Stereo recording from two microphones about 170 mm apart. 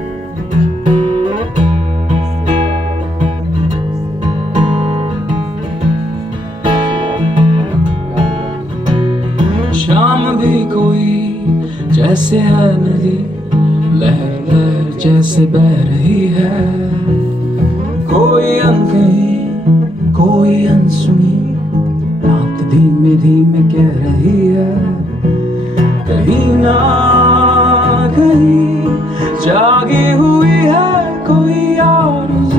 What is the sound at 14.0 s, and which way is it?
Music, 30° right (ahead or behind).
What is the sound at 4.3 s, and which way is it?
Music, 30° right (ahead or behind).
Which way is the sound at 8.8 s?
25° right (ahead or behind).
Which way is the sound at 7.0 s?
25° right (ahead or behind).